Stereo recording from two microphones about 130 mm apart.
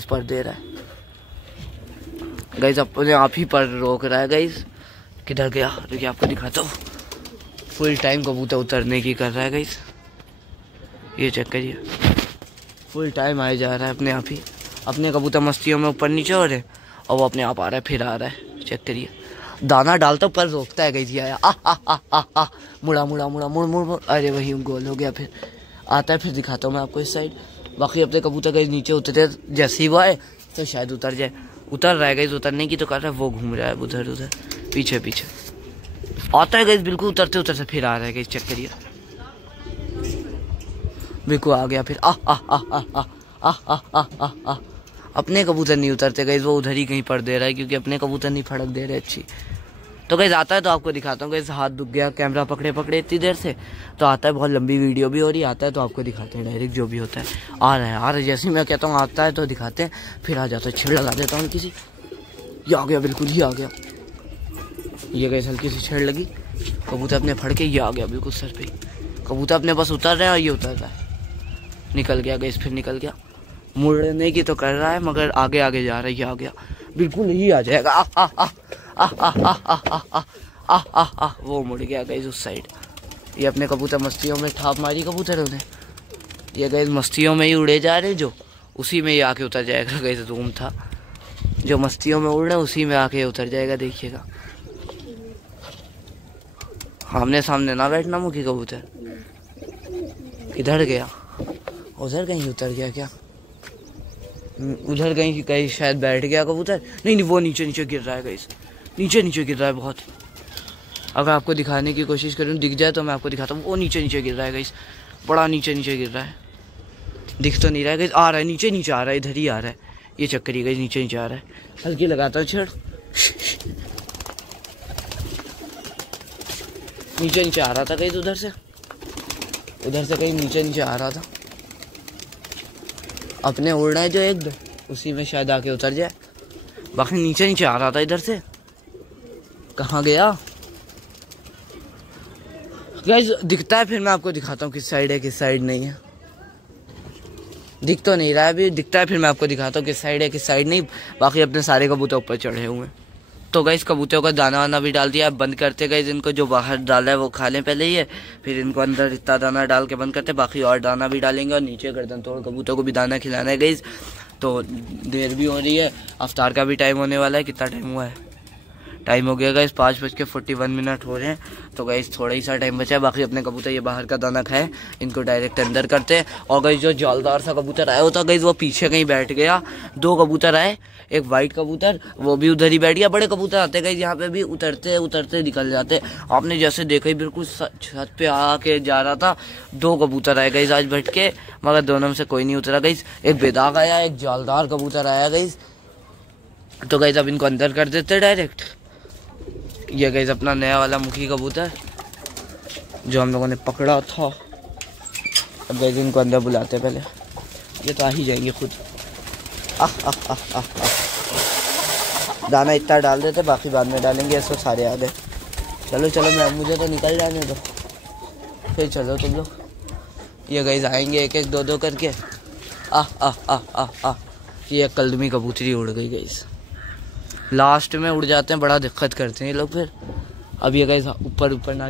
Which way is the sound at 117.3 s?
15° left (ahead or behind).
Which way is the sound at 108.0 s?
5° left (ahead or behind).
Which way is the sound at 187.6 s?
Centre (ahead or behind).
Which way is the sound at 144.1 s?
30° left (ahead or behind).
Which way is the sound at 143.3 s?
35° left (ahead or behind).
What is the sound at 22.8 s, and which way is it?
Speech, 35° left (ahead or behind).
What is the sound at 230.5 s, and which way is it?
A man's voice, 55° left (ahead or behind).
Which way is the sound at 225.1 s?
15° left (ahead or behind).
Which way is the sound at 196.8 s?
5° left (ahead or behind).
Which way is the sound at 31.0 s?
15° left (ahead or behind).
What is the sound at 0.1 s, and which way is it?
Speech, 25° left (ahead or behind).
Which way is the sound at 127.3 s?
55° left (ahead or behind).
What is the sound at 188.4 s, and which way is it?
Speech, 15° left (ahead or behind).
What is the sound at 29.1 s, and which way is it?
A man's voice, 25° left (ahead or behind).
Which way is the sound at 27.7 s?
50° left (ahead or behind).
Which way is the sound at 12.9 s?
35° left (ahead or behind).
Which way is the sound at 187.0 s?
15° right (ahead or behind).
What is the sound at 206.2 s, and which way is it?
A man's voice, 20° left (ahead or behind).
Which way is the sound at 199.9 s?
5° left (ahead or behind).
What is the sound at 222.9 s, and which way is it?
Speech, 25° left (ahead or behind).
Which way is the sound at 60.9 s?
25° left (ahead or behind).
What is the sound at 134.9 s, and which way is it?
Speech, 55° left (ahead or behind).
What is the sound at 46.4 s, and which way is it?
Speech, 15° left (ahead or behind).